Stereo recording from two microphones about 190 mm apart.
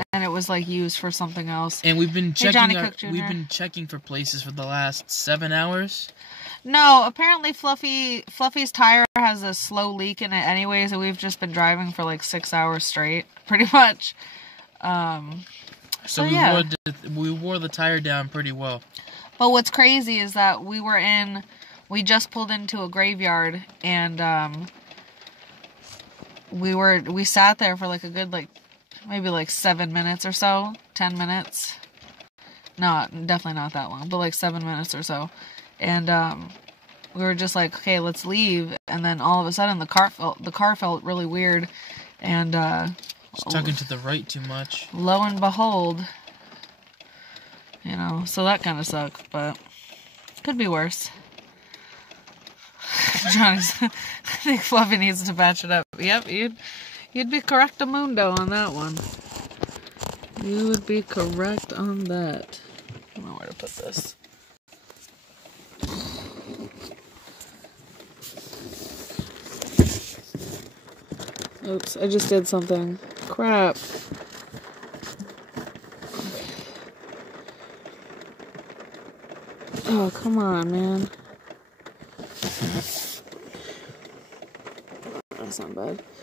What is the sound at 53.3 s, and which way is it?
Speech, 10° left (ahead or behind).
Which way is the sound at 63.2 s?
20° left (ahead or behind).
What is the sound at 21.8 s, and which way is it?
Speech, 10° left (ahead or behind).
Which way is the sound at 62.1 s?
25° left (ahead or behind).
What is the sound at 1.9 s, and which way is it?
Speech, 15° right (ahead or behind).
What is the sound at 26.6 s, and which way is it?
Speech, 15° left (ahead or behind).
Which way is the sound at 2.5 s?
10° left (ahead or behind).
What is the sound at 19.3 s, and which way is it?
Speech, 15° left (ahead or behind).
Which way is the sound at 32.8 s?
15° left (ahead or behind).